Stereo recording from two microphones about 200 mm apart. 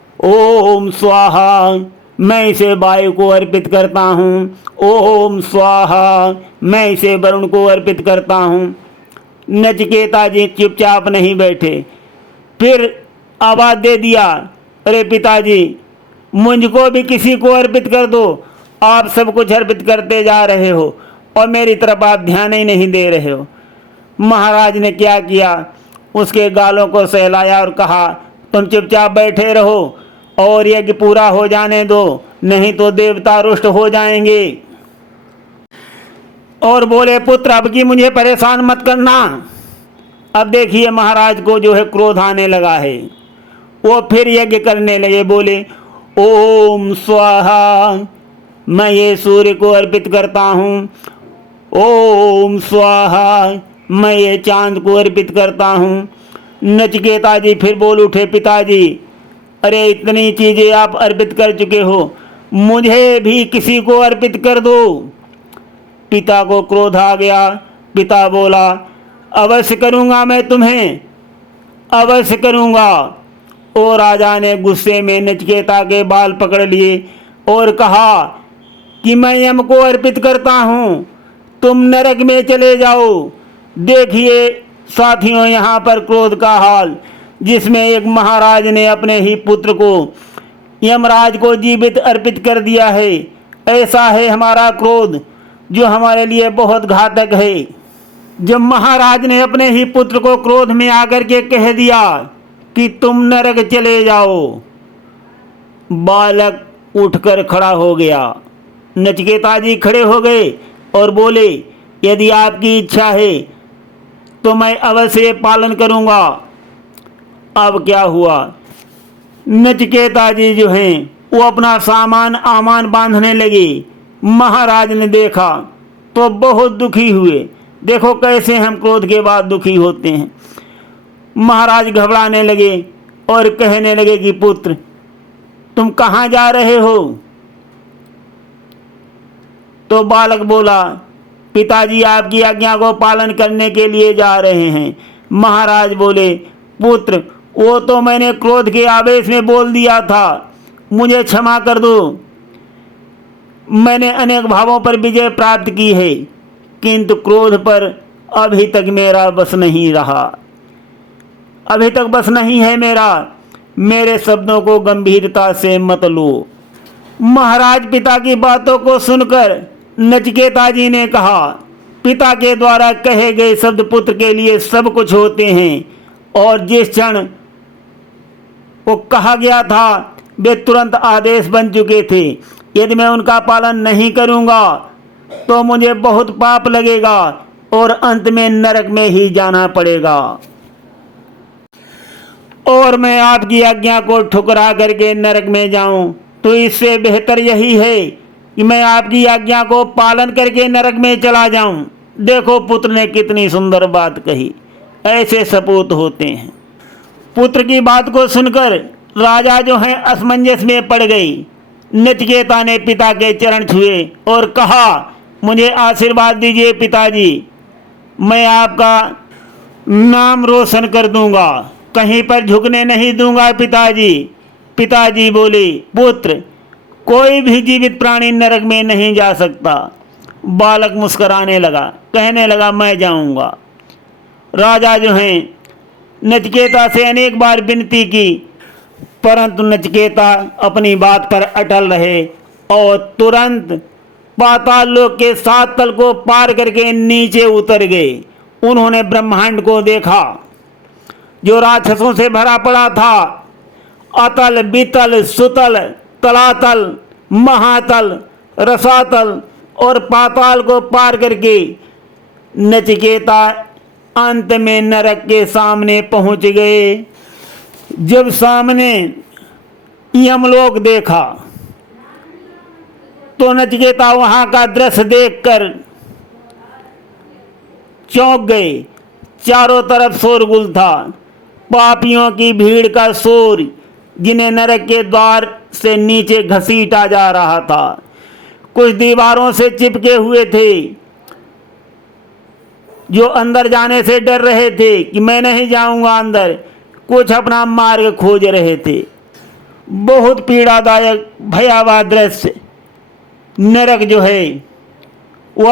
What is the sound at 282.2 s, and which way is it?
Speech, 30° left (ahead or behind).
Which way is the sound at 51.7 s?
30° left (ahead or behind).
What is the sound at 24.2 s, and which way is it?
A man's voice, 25° left (ahead or behind).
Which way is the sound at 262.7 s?
25° left (ahead or behind).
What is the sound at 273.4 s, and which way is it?
A man's voice, 30° left (ahead or behind).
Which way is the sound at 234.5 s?
35° left (ahead or behind).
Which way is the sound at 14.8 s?
30° left (ahead or behind).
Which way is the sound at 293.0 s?
25° left (ahead or behind).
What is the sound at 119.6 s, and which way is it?
A man's voice, 30° left (ahead or behind).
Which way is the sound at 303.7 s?
30° left (ahead or behind).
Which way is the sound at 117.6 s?
30° left (ahead or behind).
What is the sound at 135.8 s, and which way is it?
A man's voice, 25° left (ahead or behind).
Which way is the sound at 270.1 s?
25° left (ahead or behind).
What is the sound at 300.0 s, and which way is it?
Speech, 25° left (ahead or behind).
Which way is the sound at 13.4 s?
30° left (ahead or behind).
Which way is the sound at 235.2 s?
35° left (ahead or behind).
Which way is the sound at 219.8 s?
15° left (ahead or behind).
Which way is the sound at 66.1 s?
30° left (ahead or behind).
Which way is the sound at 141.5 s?
25° left (ahead or behind).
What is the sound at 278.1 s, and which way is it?
A man's voice, 30° left (ahead or behind).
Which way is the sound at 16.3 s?
30° left (ahead or behind).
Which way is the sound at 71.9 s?
30° left (ahead or behind).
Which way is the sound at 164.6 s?
25° left (ahead or behind).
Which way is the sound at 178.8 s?
25° left (ahead or behind).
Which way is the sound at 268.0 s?
30° left (ahead or behind).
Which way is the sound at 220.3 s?
30° left (ahead or behind).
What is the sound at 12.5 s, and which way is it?
Speech, 30° left (ahead or behind).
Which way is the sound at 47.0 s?
30° left (ahead or behind).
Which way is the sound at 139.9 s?
25° left (ahead or behind).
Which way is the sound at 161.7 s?
25° left (ahead or behind).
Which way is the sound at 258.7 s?
30° left (ahead or behind).